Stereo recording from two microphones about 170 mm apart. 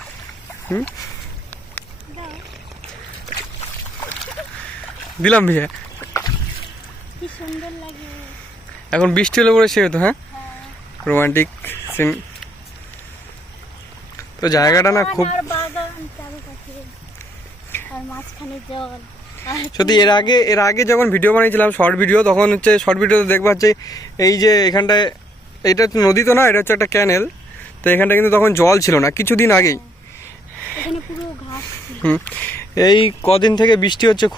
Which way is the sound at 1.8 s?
10° left (ahead or behind).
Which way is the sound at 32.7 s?
25° left (ahead or behind).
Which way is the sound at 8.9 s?
5° left (ahead or behind).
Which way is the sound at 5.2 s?
10° left (ahead or behind).